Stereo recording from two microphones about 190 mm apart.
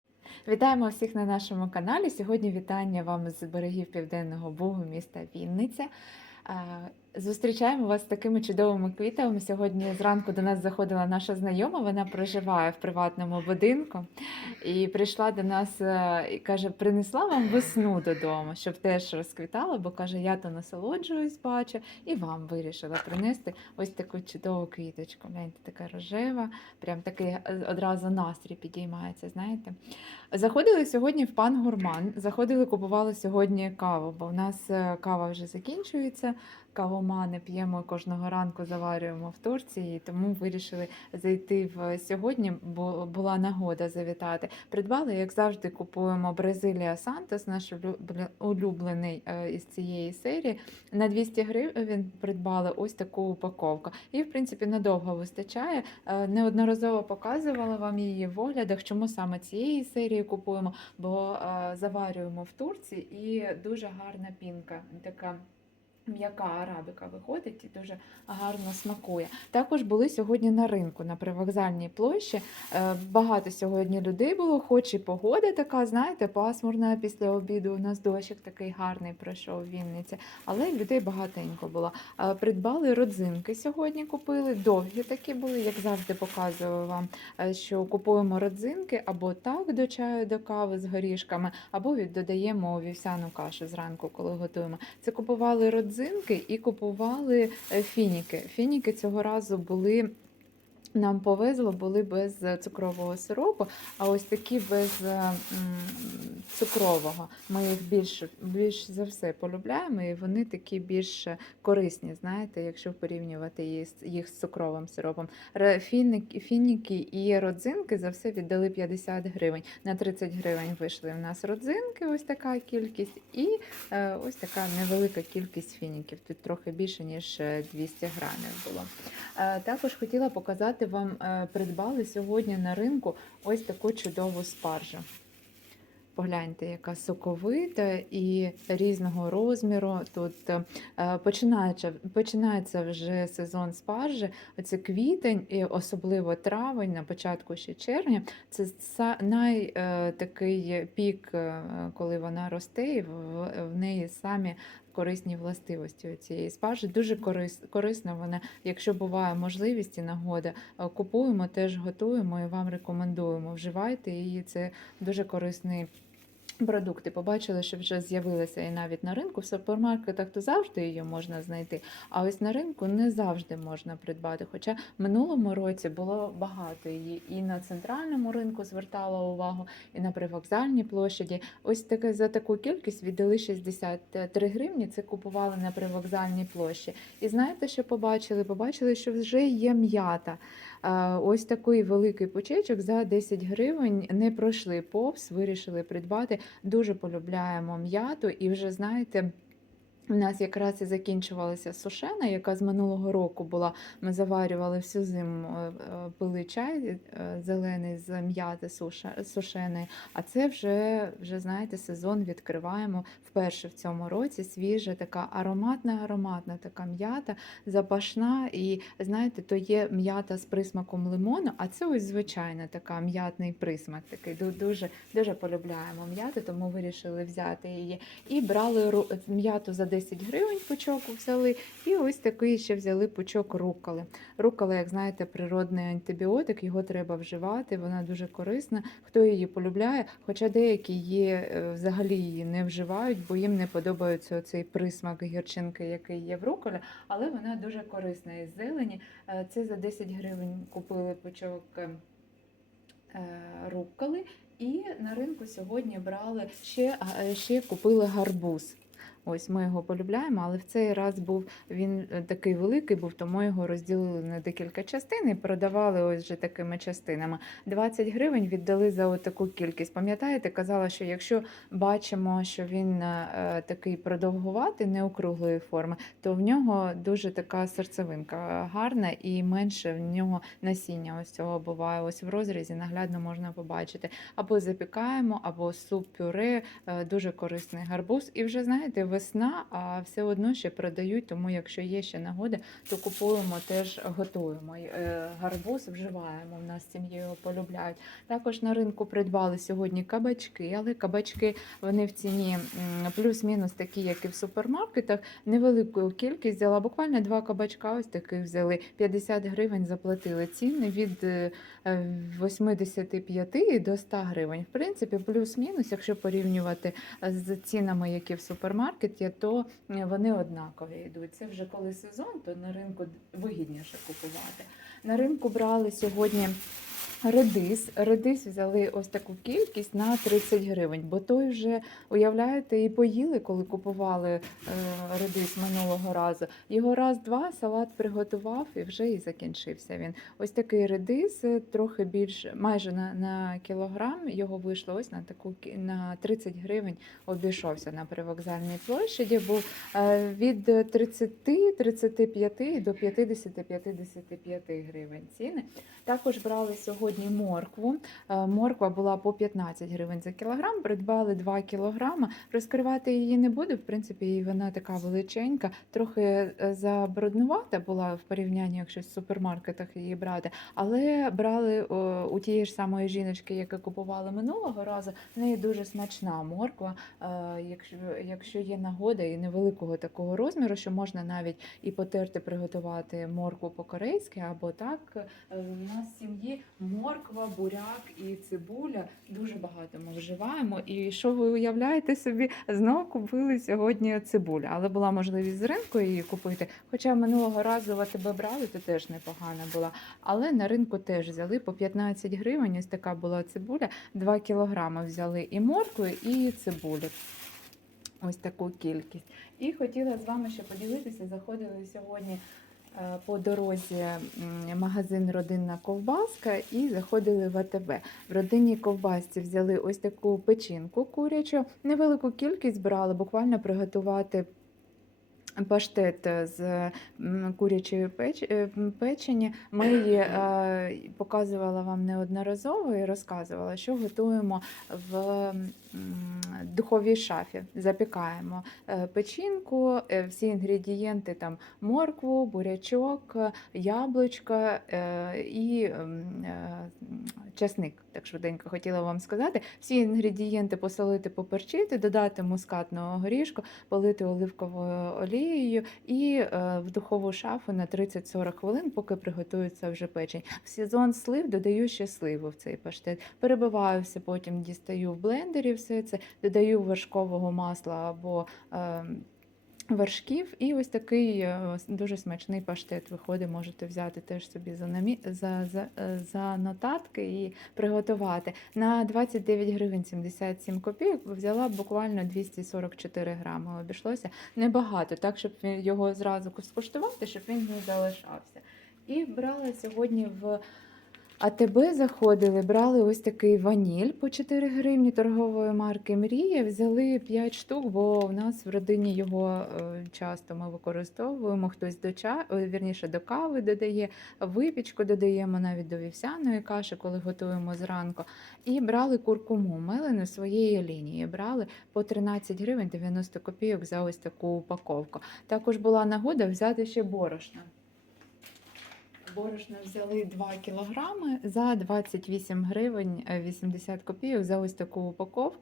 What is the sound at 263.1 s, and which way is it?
Speech, 15° left (ahead or behind).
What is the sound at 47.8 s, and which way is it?
A woman's voice, 20° left (ahead or behind).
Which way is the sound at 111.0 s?
20° left (ahead or behind).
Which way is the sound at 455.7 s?
20° left (ahead or behind).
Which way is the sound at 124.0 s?
20° left (ahead or behind).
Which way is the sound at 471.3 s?
20° left (ahead or behind).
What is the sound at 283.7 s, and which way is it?
A woman's voice, 20° left (ahead or behind).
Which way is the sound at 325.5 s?
30° left (ahead or behind).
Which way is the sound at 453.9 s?
15° left (ahead or behind).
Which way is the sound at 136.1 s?
20° left (ahead or behind).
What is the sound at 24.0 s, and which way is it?
A woman's voice, 25° left (ahead or behind).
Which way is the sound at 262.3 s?
Centre (ahead or behind).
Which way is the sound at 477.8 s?
20° left (ahead or behind).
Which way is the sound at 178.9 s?
25° left (ahead or behind).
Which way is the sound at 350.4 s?
20° left (ahead or behind).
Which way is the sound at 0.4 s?
25° left (ahead or behind).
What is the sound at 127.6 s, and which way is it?
Speech, 5° left (ahead or behind).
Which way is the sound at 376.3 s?
25° left (ahead or behind).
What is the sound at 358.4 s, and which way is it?
Speech, 20° left (ahead or behind).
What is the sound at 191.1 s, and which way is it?
A woman's voice, 20° left (ahead or behind).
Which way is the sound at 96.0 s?
Centre (ahead or behind).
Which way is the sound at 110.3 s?
Centre (ahead or behind).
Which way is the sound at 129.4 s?
15° left (ahead or behind).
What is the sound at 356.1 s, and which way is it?
A woman's voice, 30° left (ahead or behind).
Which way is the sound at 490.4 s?
30° left (ahead or behind).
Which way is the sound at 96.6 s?
25° left (ahead or behind).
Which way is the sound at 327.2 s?
25° left (ahead or behind).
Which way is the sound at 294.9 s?
5° left (ahead or behind).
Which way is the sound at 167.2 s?
25° left (ahead or behind).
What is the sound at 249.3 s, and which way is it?
A woman's voice, 35° left (ahead or behind).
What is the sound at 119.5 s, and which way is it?
Speech, 20° left (ahead or behind).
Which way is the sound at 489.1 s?
45° left (ahead or behind).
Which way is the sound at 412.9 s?
35° left (ahead or behind).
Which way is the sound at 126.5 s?
20° left (ahead or behind).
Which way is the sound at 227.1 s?
35° left (ahead or behind).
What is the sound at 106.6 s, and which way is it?
Speech, 20° left (ahead or behind).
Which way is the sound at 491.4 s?
20° left (ahead or behind).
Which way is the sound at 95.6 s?
20° left (ahead or behind).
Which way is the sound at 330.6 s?
25° left (ahead or behind).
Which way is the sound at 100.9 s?
20° left (ahead or behind).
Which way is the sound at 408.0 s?
20° left (ahead or behind).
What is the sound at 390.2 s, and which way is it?
Speech, 40° left (ahead or behind).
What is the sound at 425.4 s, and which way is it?
Speech, 15° left (ahead or behind).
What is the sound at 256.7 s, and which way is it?
A woman's voice, 35° left (ahead or behind).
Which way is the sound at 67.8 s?
30° left (ahead or behind).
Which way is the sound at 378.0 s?
35° left (ahead or behind).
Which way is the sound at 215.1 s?
20° left (ahead or behind).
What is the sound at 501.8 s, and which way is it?
Speech, 15° left (ahead or behind).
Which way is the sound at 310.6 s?
25° left (ahead or behind).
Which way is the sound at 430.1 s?
15° left (ahead or behind).